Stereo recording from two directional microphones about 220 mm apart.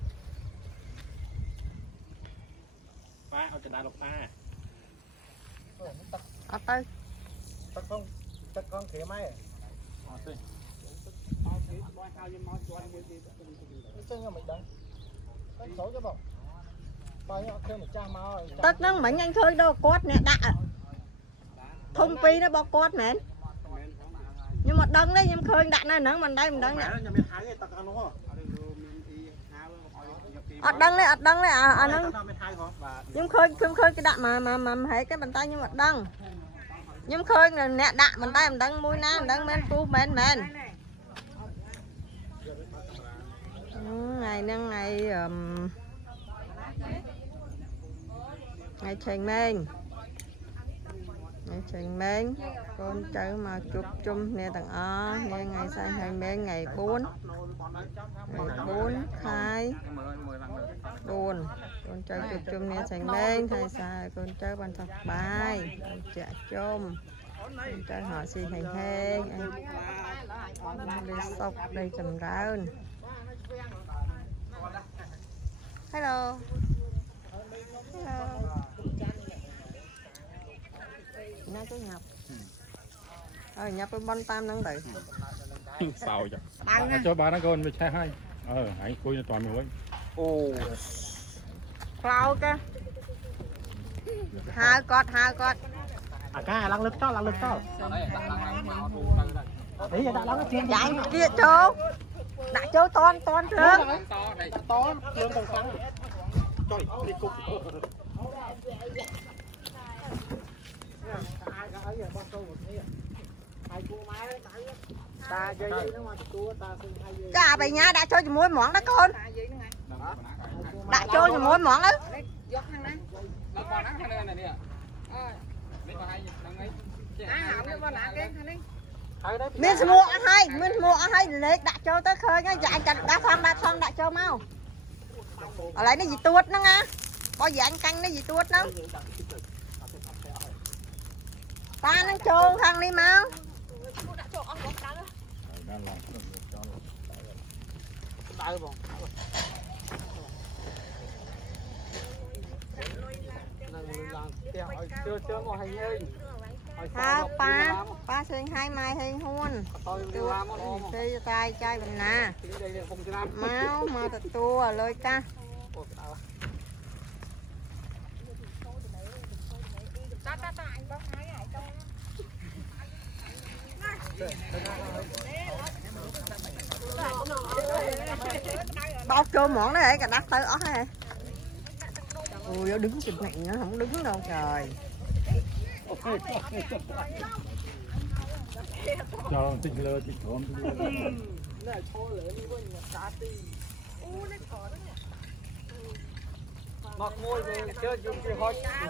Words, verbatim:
ป้าเอาจะได้หรอป้าเอาไปตะกองตะกองเขียไหมเอาสิเอาสิบอยข้าวยังมอจวนยังดีไม่ใช่ยังไม่ได้cái số cho bọc bao nhiêu thêm một trăm máu tất nó mạnh nhanh thôi đâu cốt nè đã thông pi nó bao cốt nè nhưng mà đăng đấy nhưng khơi đạn này nó mình đây mình đăng nè ở đăng đấy ở đăng đấy à à nó nhưng khơi khơi khơi cái đạn mà mà mà thấy cái bàn tay nhưng mà đăng nhưng khơi nè đạn bàn tay mình đăng mũi nam đăng men tu men men ngày năng ngày um, ngày trình men ngày trình men con chơi mà chụp chung nè tầng o nè ngày sai ngày men ngày bốn ngày bốn hai buồn con chơi chụp chung nè trình men thầy sai con chơi bàn thọc bài con chạy chung con chơi họ xì thành hên đi sọc đây chầm rau hello hello nó cứ nhập rồi nhập bên bon tam năng tự sao vậy cho ba nó con mới chơi hay ờ hãy coi cho toàn rồi ô cloud cơ hai con hai con à cái lăng lực to lăng lực to đấy đã lăng trên chạy kia chỗ đã chỗ ton ton thương to thương tầng trắng trời đi cục cả bầy nha đã cho muối món đó con đã cho muối món đó mình mua hai mình mua hai lấy đã cho tới khơi cái dạ chặt đã phong đã phong đã cho mau ở lại nó gì tuốt nó nghe bao giờ anh canh nó gì tuốt nó ta nó trôn thằng đi mau ha ba ba xuyên hai mai thiên huân chơi tay chơi bình nè máu mà tụt tua lôi ca bao cho món đấy cả đắt tới ó hay ui nó đứng trên này nó không đứng đâu trời cho tình lơ tình thốn này cho lấy mới quên cá ti u nó có đó mặc môi về chơi chung chơi hot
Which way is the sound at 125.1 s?
45° left (ahead or behind).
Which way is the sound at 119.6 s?
20° left (ahead or behind).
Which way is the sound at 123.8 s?
40° left (ahead or behind).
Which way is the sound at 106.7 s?
35° left (ahead or behind).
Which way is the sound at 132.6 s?
10° left (ahead or behind).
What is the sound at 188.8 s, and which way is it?
Speech, 5° left (ahead or behind).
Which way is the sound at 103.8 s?
45° left (ahead or behind).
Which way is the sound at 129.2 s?
15° left (ahead or behind).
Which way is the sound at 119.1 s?
40° left (ahead or behind).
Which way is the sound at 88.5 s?
40° left (ahead or behind).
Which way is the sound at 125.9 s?
40° left (ahead or behind).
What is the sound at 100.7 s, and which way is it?
Speech, centre (ahead or behind).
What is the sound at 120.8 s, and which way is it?
Speech, 5° left (ahead or behind).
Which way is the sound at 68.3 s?
15° left (ahead or behind).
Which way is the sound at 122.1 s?
40° left (ahead or behind).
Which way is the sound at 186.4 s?
Centre (ahead or behind).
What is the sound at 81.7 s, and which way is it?
Speech, 30° left (ahead or behind).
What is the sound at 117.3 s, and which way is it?
A woman's voice, 10° left (ahead or behind).